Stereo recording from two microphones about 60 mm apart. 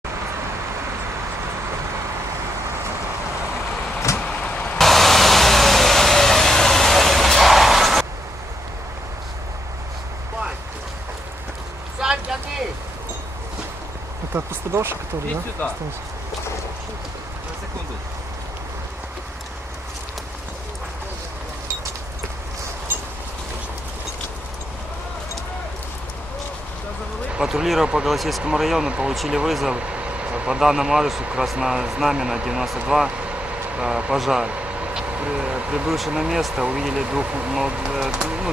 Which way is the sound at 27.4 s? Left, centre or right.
Centre.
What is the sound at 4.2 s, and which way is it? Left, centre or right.
Vehicle, centre.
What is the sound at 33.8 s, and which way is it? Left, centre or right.
Speech, centre.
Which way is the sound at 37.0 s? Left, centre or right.
Right.